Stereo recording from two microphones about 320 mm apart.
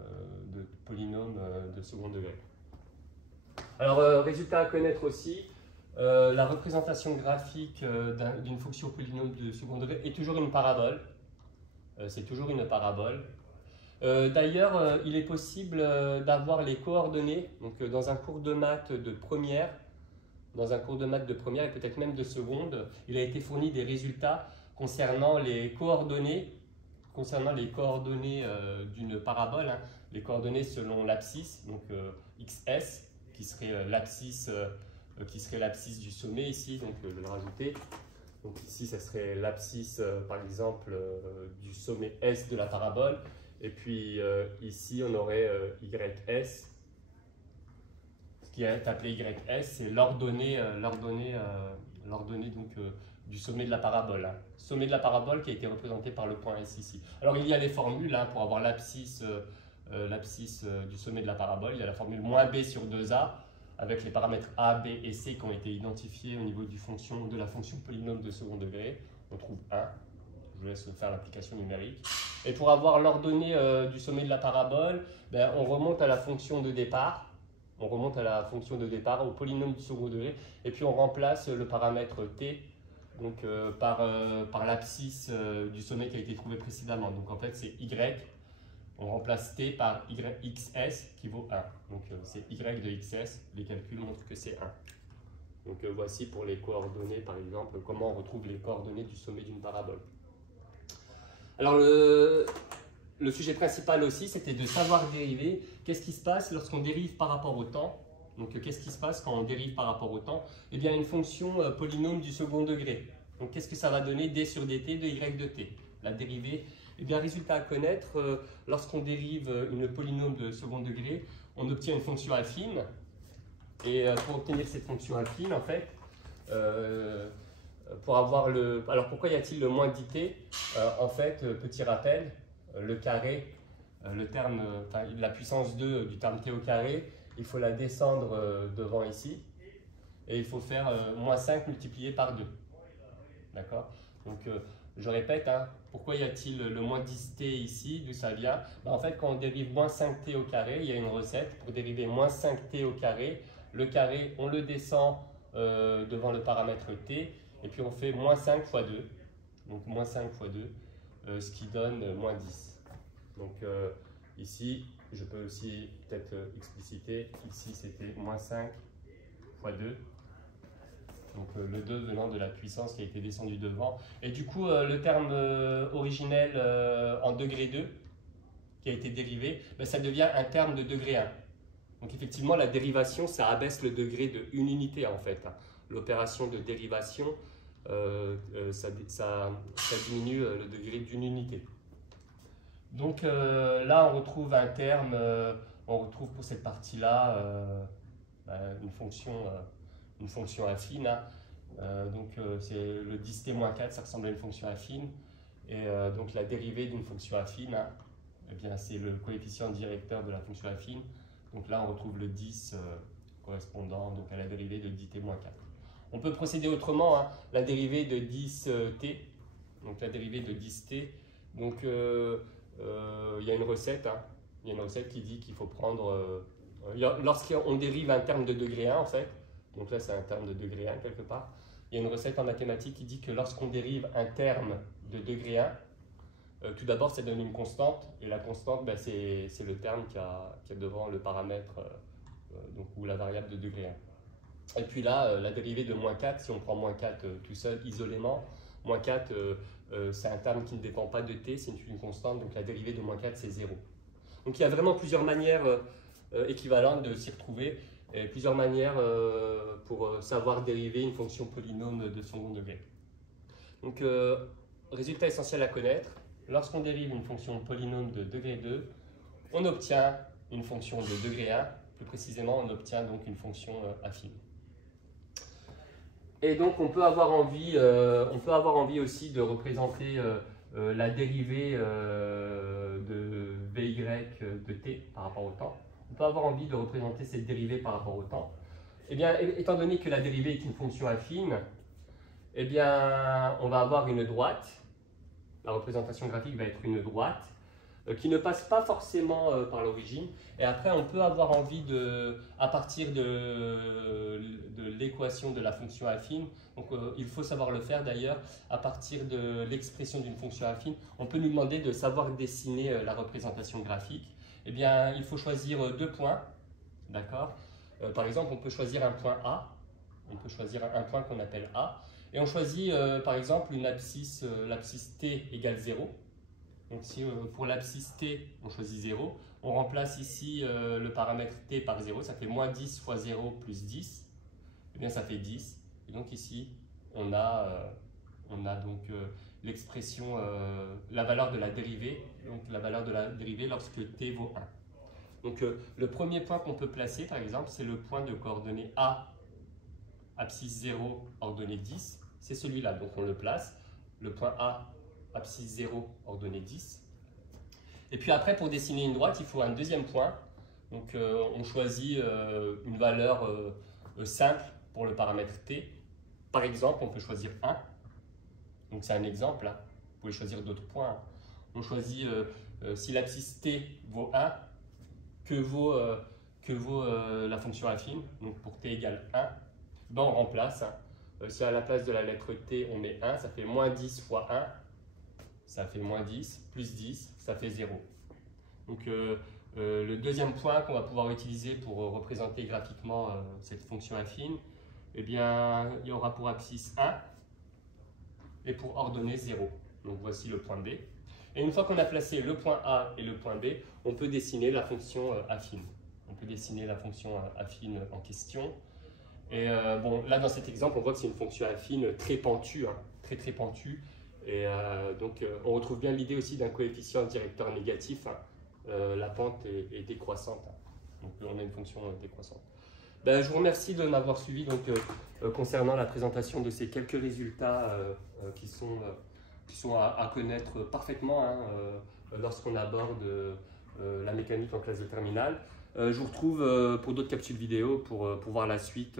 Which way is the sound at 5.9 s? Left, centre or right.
Centre.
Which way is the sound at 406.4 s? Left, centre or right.
Centre.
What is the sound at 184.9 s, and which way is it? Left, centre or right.
Speech, right.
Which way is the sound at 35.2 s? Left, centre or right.
Centre.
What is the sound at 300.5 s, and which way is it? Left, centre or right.
Speech, centre.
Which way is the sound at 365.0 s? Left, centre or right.
Centre.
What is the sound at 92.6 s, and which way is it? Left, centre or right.
Speech, centre.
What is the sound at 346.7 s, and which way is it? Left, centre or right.
Speech, centre.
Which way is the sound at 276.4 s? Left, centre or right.
Centre.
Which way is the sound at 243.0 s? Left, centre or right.
Centre.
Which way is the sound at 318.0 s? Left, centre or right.
Centre.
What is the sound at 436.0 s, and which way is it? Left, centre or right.
Speech, centre.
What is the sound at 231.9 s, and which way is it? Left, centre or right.
Speech, centre.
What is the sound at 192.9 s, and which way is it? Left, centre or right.
Speech, centre.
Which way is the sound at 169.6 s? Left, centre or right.
Centre.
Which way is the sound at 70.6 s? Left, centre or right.
Centre.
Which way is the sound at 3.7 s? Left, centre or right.
Centre.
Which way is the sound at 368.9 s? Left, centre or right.
Centre.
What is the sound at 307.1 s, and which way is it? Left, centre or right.
Speech, centre.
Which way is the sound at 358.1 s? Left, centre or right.
Right.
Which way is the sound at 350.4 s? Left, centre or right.
Centre.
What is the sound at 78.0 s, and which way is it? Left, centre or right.
Speech, centre.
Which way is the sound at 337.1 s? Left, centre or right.
Centre.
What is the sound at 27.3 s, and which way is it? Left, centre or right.
Speech, centre.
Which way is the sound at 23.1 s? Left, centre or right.
Centre.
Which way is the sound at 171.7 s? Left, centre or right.
Centre.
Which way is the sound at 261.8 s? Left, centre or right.
Centre.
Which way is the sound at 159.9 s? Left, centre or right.
Centre.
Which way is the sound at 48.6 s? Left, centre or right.
Centre.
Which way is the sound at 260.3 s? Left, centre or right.
Centre.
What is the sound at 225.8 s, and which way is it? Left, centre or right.
A man's voice, centre.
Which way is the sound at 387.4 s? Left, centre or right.
Centre.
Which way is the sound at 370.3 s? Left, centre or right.
Centre.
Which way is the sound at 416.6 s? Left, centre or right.
Centre.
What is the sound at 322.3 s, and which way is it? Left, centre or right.
Speech, centre.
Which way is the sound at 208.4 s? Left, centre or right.
Centre.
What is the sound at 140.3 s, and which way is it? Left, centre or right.
Speech, centre.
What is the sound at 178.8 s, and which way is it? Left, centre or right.
Speech, centre.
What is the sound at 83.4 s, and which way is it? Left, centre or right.
Speech, centre.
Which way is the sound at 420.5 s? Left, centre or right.
Centre.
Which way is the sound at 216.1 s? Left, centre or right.
Centre.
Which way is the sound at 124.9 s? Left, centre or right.
Centre.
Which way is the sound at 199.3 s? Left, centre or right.
Right.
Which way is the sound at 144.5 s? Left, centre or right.
Centre.